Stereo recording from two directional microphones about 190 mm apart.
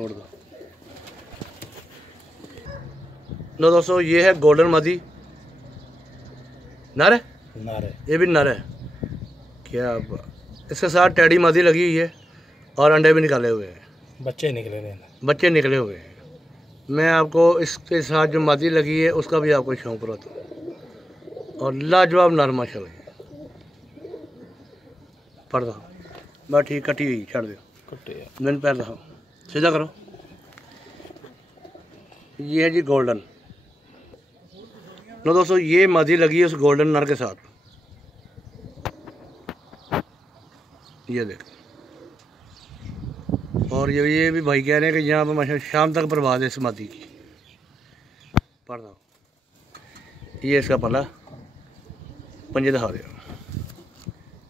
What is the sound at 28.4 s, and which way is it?
A man's voice, centre (ahead or behind).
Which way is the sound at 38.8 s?
Centre (ahead or behind).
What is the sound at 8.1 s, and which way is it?
Speech, centre (ahead or behind).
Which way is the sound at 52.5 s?
Centre (ahead or behind).